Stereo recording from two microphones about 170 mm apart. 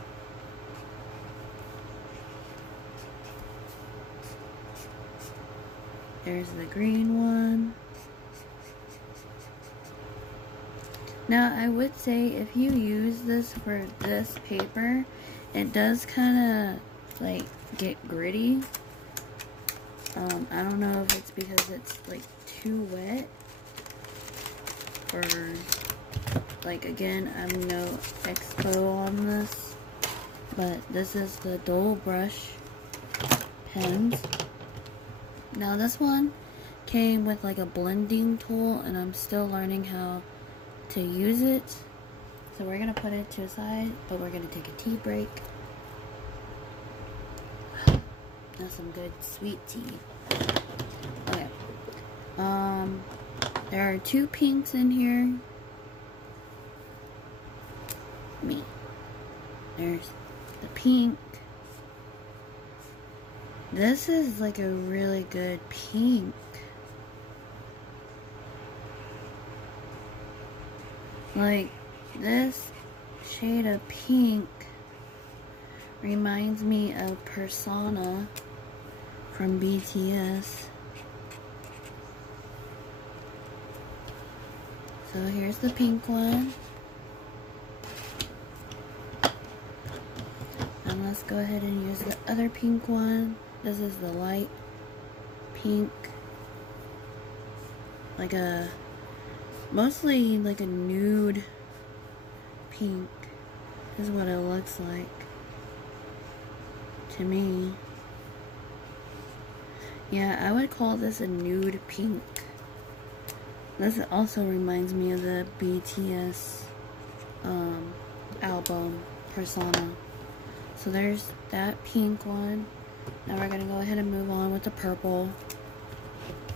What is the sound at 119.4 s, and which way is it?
Speech, 55° left (ahead or behind).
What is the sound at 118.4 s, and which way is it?
Speech, 65° left (ahead or behind).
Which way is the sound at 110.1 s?
80° left.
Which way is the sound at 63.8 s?
70° left (ahead or behind).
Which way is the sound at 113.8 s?
70° left (ahead or behind).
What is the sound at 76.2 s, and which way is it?
Speech, 60° left (ahead or behind).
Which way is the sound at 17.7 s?
55° left (ahead or behind).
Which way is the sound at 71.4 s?
65° left (ahead or behind).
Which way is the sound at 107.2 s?
75° left (ahead or behind).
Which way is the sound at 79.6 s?
85° left.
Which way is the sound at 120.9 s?
70° left (ahead or behind).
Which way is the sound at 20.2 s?
70° left (ahead or behind).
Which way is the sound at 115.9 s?
85° left.